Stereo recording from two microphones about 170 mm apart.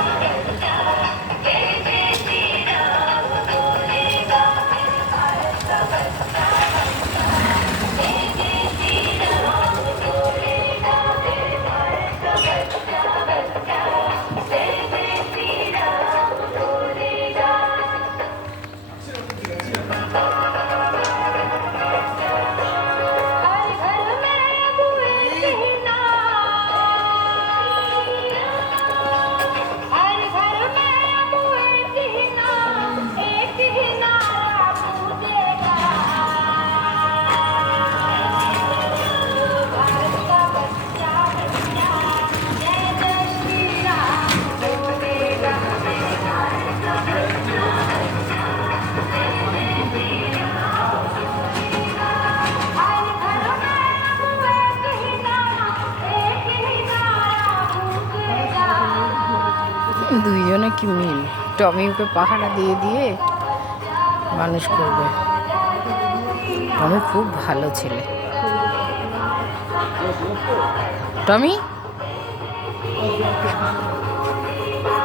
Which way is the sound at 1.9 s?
45° right (ahead or behind).